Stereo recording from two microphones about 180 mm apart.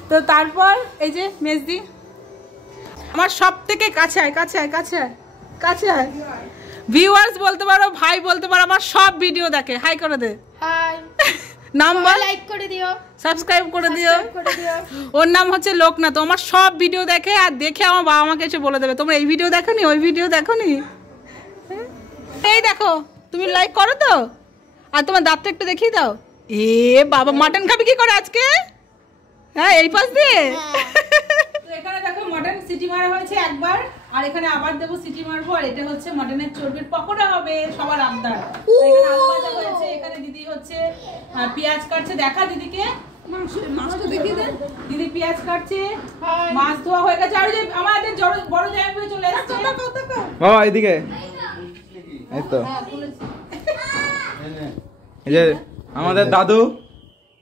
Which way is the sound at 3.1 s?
Centre (ahead or behind).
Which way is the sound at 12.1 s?
Centre (ahead or behind).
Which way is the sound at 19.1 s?
10° right (ahead or behind).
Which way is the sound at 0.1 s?
15° right (ahead or behind).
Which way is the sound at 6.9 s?
5° right (ahead or behind).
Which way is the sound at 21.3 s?
20° right (ahead or behind).